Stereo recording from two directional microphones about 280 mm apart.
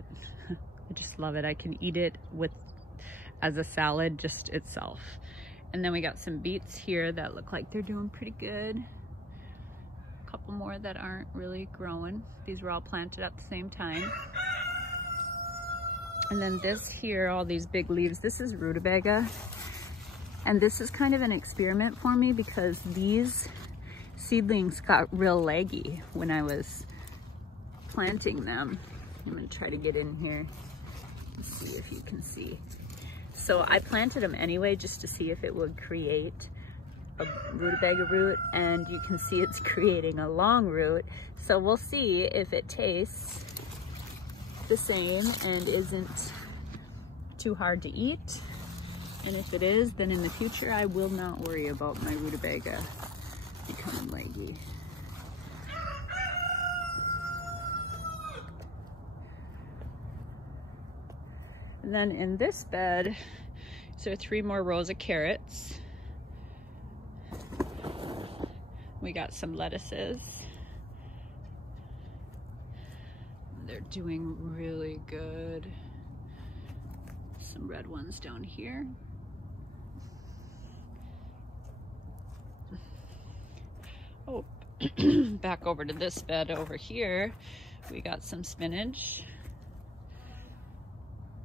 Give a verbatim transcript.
I just love it. I can eat it with as a salad just itself. And then we got some beets here that look like they're doing pretty good. A couple more that aren't really growing. These were all planted at the same time. And then this here, all these big leaves, this is rutabaga. And this is kind of an experiment for me because these seedlings got real leggy when I was planting them. I'm gonna try to get in here and see if you can see. So I planted them anyway just to see if it would create a rutabaga root, and you can see it's creating a long root. So we'll see if it tastes the same and isn't too hard to eat. And if it is, then in the future I will not worry about my rutabaga becoming leggy. And then in this bed, so three more rows of carrots. We got some lettuces. They're doing really good. Some red ones down here. Oh, back over to this bed over here. We got some spinach.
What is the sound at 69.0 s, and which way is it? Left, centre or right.
Speech, centre.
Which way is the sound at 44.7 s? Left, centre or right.
Centre.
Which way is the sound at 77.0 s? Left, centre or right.
Centre.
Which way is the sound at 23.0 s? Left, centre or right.
Centre.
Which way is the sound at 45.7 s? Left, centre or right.
Centre.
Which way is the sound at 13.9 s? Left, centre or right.
Right.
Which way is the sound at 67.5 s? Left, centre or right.
Centre.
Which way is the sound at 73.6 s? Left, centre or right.
Centre.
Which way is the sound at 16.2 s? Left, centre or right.
Centre.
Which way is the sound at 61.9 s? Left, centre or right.
Centre.